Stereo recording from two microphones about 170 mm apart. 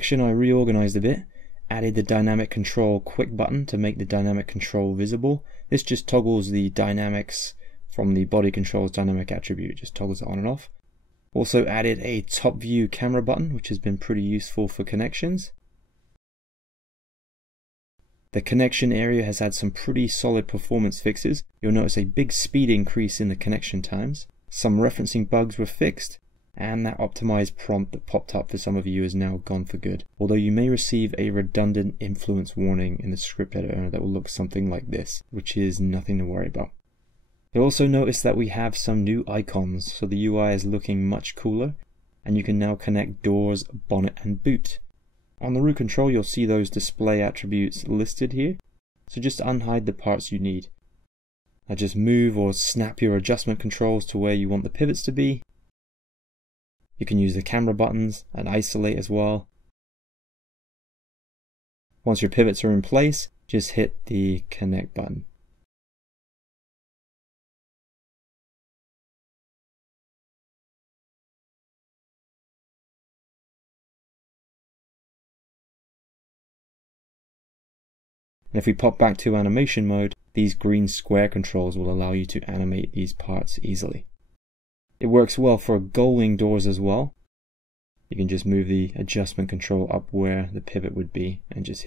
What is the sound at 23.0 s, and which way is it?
Speech, 50° right (ahead or behind).